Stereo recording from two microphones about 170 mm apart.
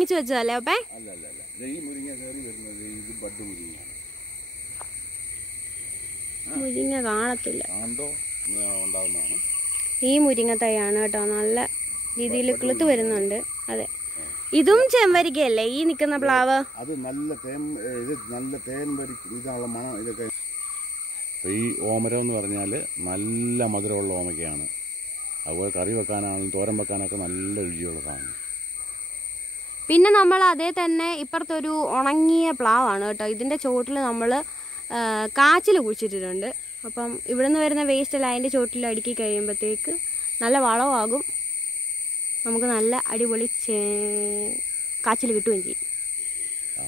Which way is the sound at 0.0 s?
Centre (ahead or behind).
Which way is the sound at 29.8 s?
10° left (ahead or behind).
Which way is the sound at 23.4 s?
55° right (ahead or behind).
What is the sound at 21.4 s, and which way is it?
Speech, 55° right (ahead or behind).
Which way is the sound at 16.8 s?
55° left (ahead or behind).